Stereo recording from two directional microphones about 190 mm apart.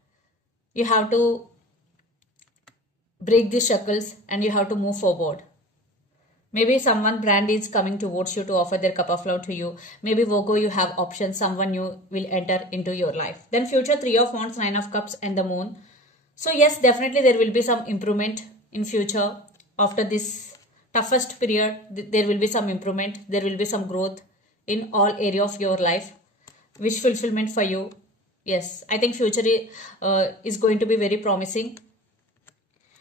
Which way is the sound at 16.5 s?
40° left (ahead or behind).